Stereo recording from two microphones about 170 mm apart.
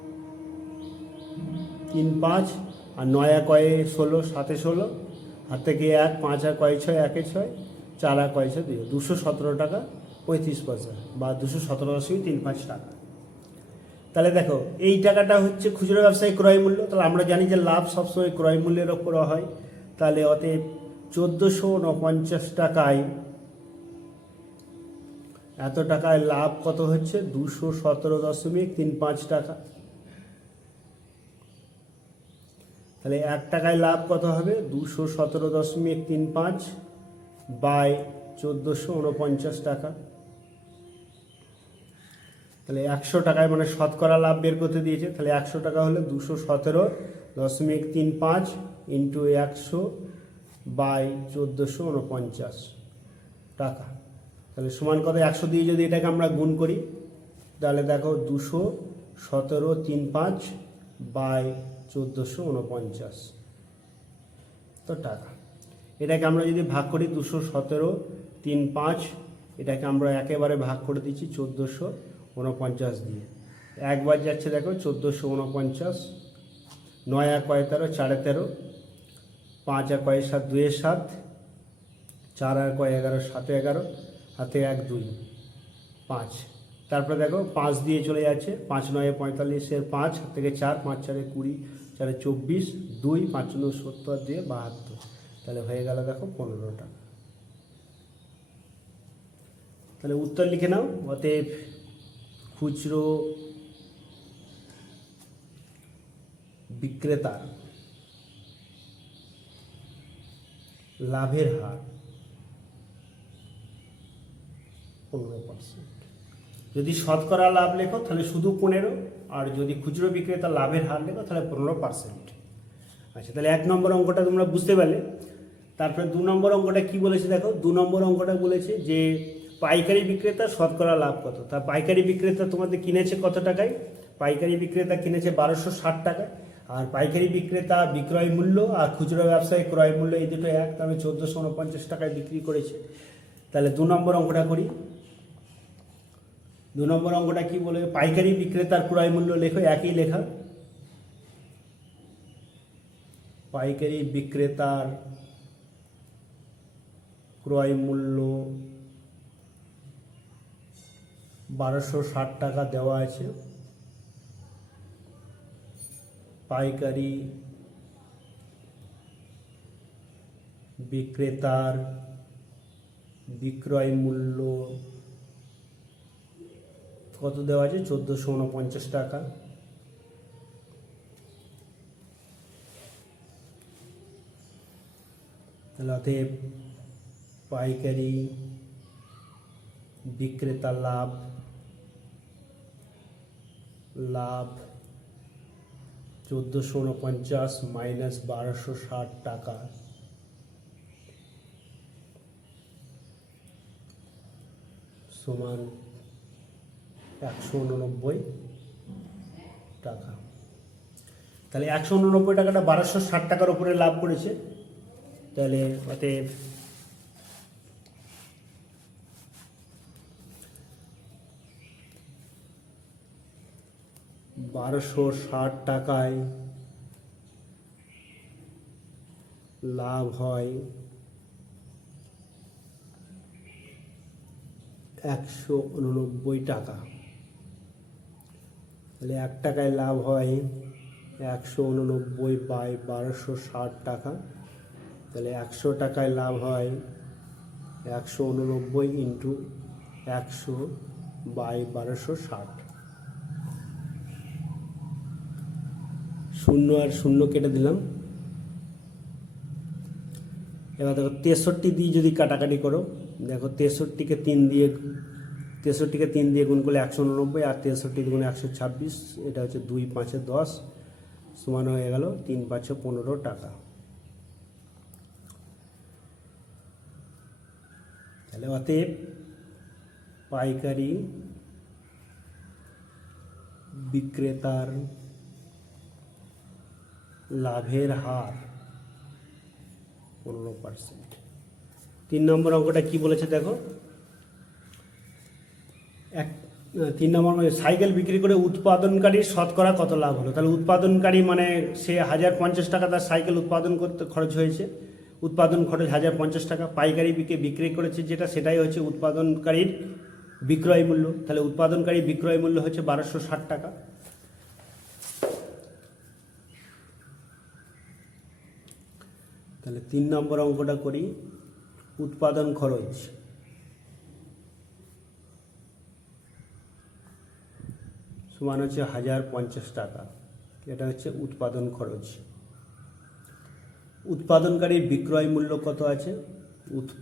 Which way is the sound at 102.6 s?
10° right (ahead or behind).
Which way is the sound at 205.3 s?
30° right (ahead or behind).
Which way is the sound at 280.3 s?
15° left (ahead or behind).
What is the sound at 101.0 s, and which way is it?
A man's voice, 10° right (ahead or behind).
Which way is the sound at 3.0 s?
10° right (ahead or behind).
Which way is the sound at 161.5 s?
15° right (ahead or behind).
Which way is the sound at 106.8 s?
15° right (ahead or behind).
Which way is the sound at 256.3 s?
30° left (ahead or behind).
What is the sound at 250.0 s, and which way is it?
A man's voice, 15° left (ahead or behind).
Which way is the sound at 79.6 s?
10° right (ahead or behind).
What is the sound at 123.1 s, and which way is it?
A man's voice, 10° left (ahead or behind).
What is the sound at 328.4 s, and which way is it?
A man's voice, 15° left (ahead or behind).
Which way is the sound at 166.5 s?
10° right (ahead or behind).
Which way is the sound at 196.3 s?
20° right (ahead or behind).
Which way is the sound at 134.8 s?
15° right (ahead or behind).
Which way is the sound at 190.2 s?
15° right (ahead or behind).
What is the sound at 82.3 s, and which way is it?
A man's voice, 10° right (ahead or behind).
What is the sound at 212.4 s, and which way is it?
A man's voice, 20° right (ahead or behind).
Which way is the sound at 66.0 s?
10° right (ahead or behind).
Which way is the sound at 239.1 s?
20° left (ahead or behind).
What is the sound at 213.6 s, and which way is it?
A man's voice, centre (ahead or behind).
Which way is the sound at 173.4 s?
15° right (ahead or behind).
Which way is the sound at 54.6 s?
20° right (ahead or behind).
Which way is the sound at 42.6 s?
10° right (ahead or behind).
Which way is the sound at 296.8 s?
10° left (ahead or behind).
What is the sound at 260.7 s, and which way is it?
A man's voice, 25° left (ahead or behind).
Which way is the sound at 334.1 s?
15° left (ahead or behind).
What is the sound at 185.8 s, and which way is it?
Mantra, 15° right (ahead or behind).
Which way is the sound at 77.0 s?
5° right (ahead or behind).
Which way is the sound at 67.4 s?
10° right (ahead or behind).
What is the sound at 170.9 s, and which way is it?
A man's voice, 15° right (ahead or behind).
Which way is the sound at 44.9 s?
10° right (ahead or behind).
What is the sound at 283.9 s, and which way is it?
Speech, 15° left (ahead or behind).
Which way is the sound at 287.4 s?
10° left (ahead or behind).